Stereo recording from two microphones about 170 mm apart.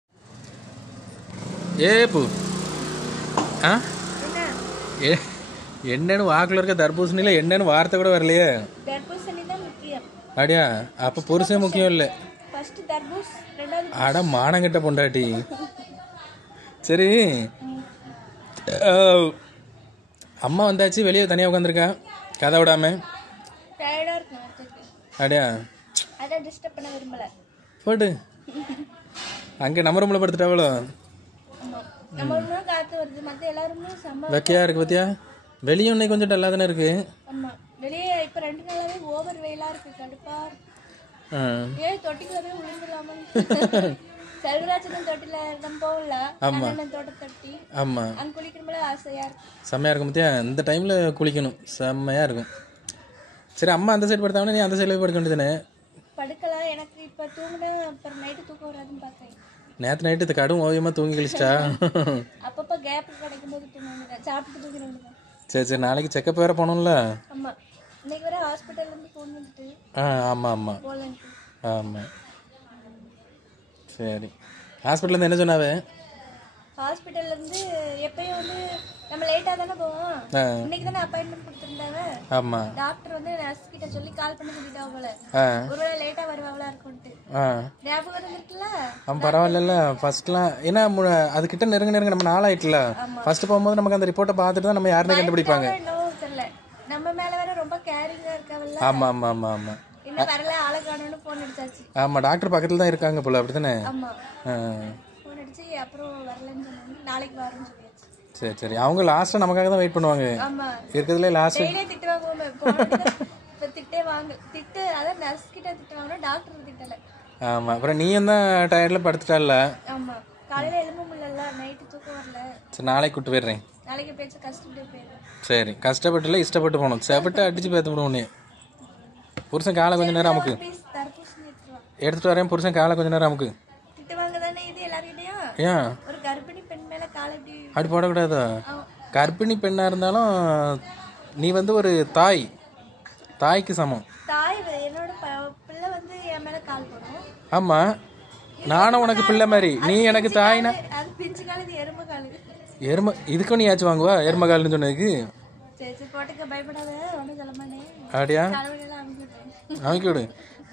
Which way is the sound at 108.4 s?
15° left (ahead or behind).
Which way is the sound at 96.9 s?
15° left (ahead or behind).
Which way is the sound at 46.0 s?
20° left (ahead or behind).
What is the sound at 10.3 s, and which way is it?
Speech, 20° left (ahead or behind).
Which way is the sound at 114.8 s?
15° left (ahead or behind).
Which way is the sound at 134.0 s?
15° left (ahead or behind).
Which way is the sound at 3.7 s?
Centre (ahead or behind).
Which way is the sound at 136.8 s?
10° left (ahead or behind).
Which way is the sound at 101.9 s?
15° left (ahead or behind).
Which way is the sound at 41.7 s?
20° left (ahead or behind).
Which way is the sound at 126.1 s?
5° left (ahead or behind).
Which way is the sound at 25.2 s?
20° left (ahead or behind).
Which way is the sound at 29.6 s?
15° left (ahead or behind).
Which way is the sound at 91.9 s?
25° left (ahead or behind).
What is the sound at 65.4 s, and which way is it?
Speech, 15° left (ahead or behind).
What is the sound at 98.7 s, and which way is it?
Speech, 20° left (ahead or behind).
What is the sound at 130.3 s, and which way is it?
A woman's voice, 15° left (ahead or behind).